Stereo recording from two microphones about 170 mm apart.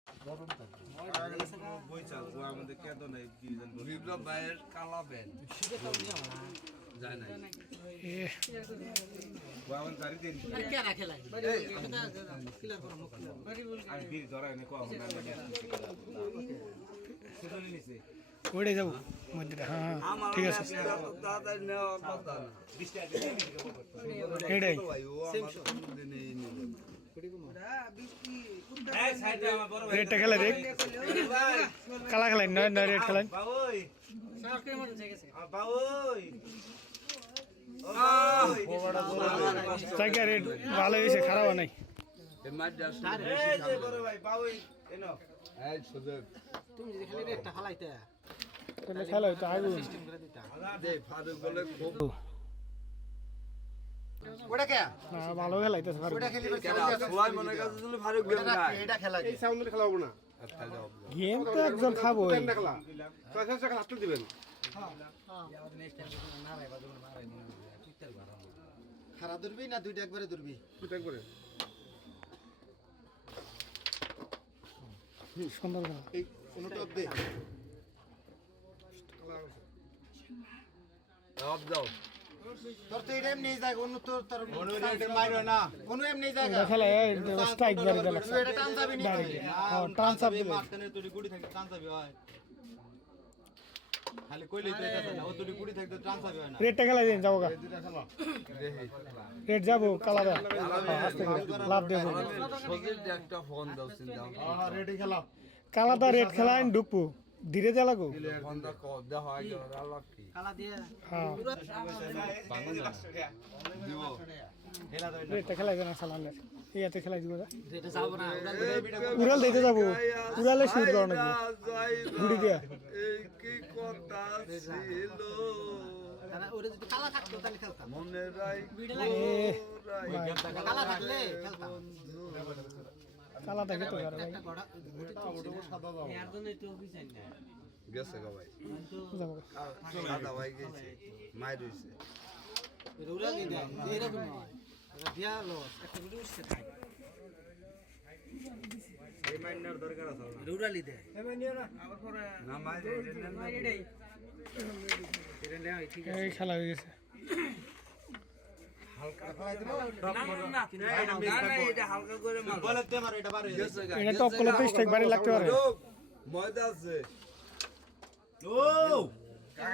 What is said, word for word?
ওড়ে যাব মধ্যে হ্যাঁ ঠিক আছে দাদা নেওয়া কথা না এটাই রেটটা খেলা দেখ কালা খেলাই নয় নয় রেট খেলাই জায়গা রেট ভালো হয়েছে খারাপ নাই তুমি যদি খালি রেটটা খালাইতে তাহলে খেলাই তো আগুন সিস্টেম করে দিতা দে ফারুক বলে খুব ওটা কে না ভালো খেলাইতেছে ফারুক ওটা খেলি সবাই মনে করছিল ফারুক গেম না এটা খেলা এই সাউন্ড খেলাবো না আচ্ছা যাও গেম তো একজন খাবো এই খেলা ছয় ছয় টাকা হাতে দিবেন হ্যাঁ হ্যাঁ ইয়ার নেক্সট টাইম না রাইবা দূর না রাইবা পিত্তার বাড়া খারা ধরবি না দুইটা একবারে ধরবি দুইটা একবারে সুন্দর এই কোনটা দে আপ দাও তোর তো এম নেই যায় অন্য তোর তোর অন্য এম মাইরো না অন্য এম নেই যায় খেলা এই স্ট্রাইক করে দিল এটা টান যাবে নি হ্যাঁ টান যাবে মারতে তোর গুড়ি থাকে টান যাবে হয় খালি কইলেই তো এটা না ও তোর গুড়ি থাকে টান যাবে হয় না রেটটা খেলা দেন যাও গা রেট যাবো কালাদা আস্তে করে লাভ দেব সজিল একটা ফোন দাও চিন্তা হ্যাঁ রেডি খেলা কালাদা রেট খেলাইন ডুপু ধীরে যা লাগো বন্ধা কো দে হয় আল্লাহ কি কালা দিয়ে হ্যাঁ বাংলা দিব খেলা দাও রেটটা খেলাই না সালান ইয়াতে খেলাই দিব রেটে যাব না উড়াল দিতে যাব উড়ালে শুট করো না গুড়ি দিয়া এই কি কথা ছিল না ওরে যদি কালা থাকতো তাহলে খেলতাম মনে রাই ওই গেমটা কালা থাকলে খেলতাম কালা দেখে তো আর ভাই ওটা সাদা দাও এর জন্য একটু অফিস আই না গেছে গো ভাই যাবো সাদা ভাই গেছে মাই রইছে রুরা দি দাও এরকম হয় এটা দিয়া লস একটা ভিডিও উঠছে খাই এই মাইনার দরকার আছে রুরা লি দে এই মাইনিও না আবার পরে না মাই দে না এটাই এর নে ঠিক আছে এই খেলা হয়ে গেছে হালকা খেলা দিলো না না না এটা হালকা করে মার বলতে মারো এটা বারে এটা টপ করলে তো স্ট্রাইক বারে লাগতে পারে ময়দা আছে ও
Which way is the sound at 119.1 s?
45° left (ahead or behind).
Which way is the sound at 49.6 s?
5° left (ahead or behind).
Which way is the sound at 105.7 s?
45° left (ahead or behind).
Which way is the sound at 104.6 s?
65° left (ahead or behind).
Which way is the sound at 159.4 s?
15° left (ahead or behind).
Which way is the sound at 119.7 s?
20° left (ahead or behind).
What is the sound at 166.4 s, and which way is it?
A man's voice, 20° left (ahead or behind).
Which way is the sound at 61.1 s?
40° left (ahead or behind).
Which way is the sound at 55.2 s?
40° left (ahead or behind).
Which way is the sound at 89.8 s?
45° left (ahead or behind).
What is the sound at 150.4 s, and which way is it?
A man's voice, 15° right (ahead or behind).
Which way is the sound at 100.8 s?
15° left (ahead or behind).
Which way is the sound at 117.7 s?
10° right (ahead or behind).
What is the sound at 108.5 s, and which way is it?
Speech, 25° left (ahead or behind).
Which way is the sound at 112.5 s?
40° right (ahead or behind).